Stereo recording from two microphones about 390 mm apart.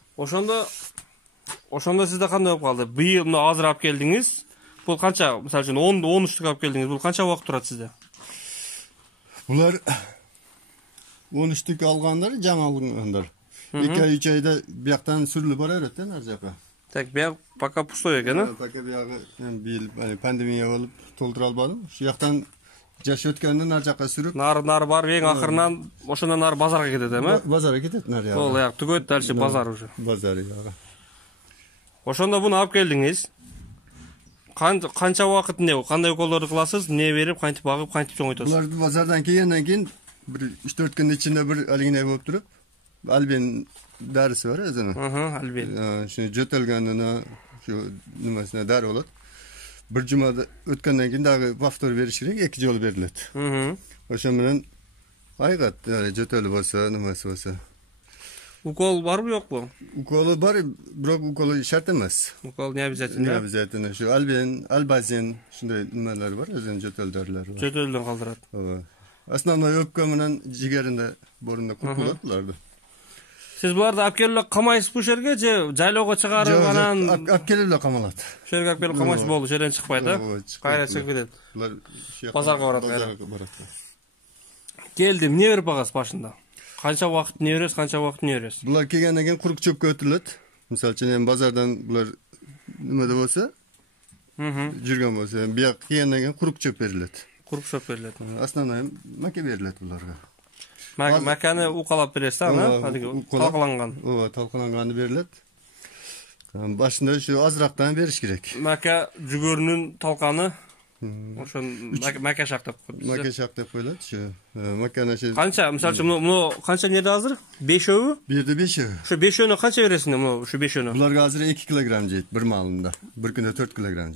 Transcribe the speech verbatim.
Ошондо ошондо сизде кандай болуп калды? Быйыл мына азыр алып келдиңиз. Бул канча? Мисалы үчүн он он үчтүк алып келдиңиз. Бул канча убакыт турат сизде? Булар он үчтүк алгандар жаңы алгандар. эки ай үч айда бияктан сүрүлүп бара берет да ар жака. Так, бияк пока пустой экен, а? Пока биягы бил пандемия болуп толтура албадым. Шу жактан жаш өткөндөн ар жака сүрүп, нар нар бар, эң акырынан ошондон нар базарга кетет, эме? Базарга кетет нар я. Сол аяк түгөт, дальше базар уже. Базар яга. Ошондо буну алып келдиңиз. Канча убакыт эмне, кандай уколдорду кыласыз, эмне берип, кантип багып, кантип чоңойтосуз? Буларды базардан келгенден кийин бир үч төрт күндүн ичинде бир алигине болуп туруп, альбин дарысы бар өзүнүн. Аха, альбин. Ошо жөтөлгөнүнө, ошо немесине дары болот. Bir cumada ötkenden kийин дагы повтор бериш керек, эки жолу берилет. Ошо менен айгат, жөтөлү болсо, немеси болсо. Укол барбы, жокпу? Уколу бар, бирок уколу шарт эмес. Укол не обязательно? Не обязательно. Ошо альбин, альбазин, ушундай немелер бар, өзүнүн жөтөлдөрүлөр бар. Жөтөлдөн калдырат. Ооба. Основной өпкө менен жигеринде борунда куркулат буларды. Siz bularda alып kelip камайсыз bu жерге же жайлоого чыгарып анан алып келип камалат. Ошол жерге алып келип камайсыз болду, жерден чыкпайт, да? Кайра чыгып кетет. Булар базарга барат, кайра барат. Келди, эмне берип багасыз башында? Канча убакыт эмне бересиз, канча убакыт эмне бересиз? Булар келгенден кийин курук чөпкө өтүлөт. Мисалы үчүн эми базардан булар немеде болсо, жүргөн болсо, бияк келгенден кийин курук чөп берилет. Курук чөп берилет. Основной маке берилет буларга. Маканы укалап бересиз, ана? Талкаланган. Ооба, талкаланганы берилет. Башында ушу азырактан бериш керек. Мака жүгөрүнүн талканы ошон мака шактап коет. Мака шактап коет, ушу. Маканы ошо канча, мисалы үчүн, муну канча эмнеде азыр? бешөө? Бирде бешөө. Ошо бешөөнү канча бересиң, муну ушу бешөөнү? Буларга азыр эки килограмм жейт бир маалында. Бир күндө төрт килограмм.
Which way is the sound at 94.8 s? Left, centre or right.
Right.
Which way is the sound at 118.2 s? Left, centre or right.
Right.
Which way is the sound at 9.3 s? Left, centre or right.
Right.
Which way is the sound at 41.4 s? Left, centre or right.
Right.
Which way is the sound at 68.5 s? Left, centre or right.
Right.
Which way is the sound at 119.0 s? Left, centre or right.
Centre.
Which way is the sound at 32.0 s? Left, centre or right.
Centre.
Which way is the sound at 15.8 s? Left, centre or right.
Right.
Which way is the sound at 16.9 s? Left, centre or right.
Centre.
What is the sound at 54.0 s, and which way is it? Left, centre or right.
Speech, right.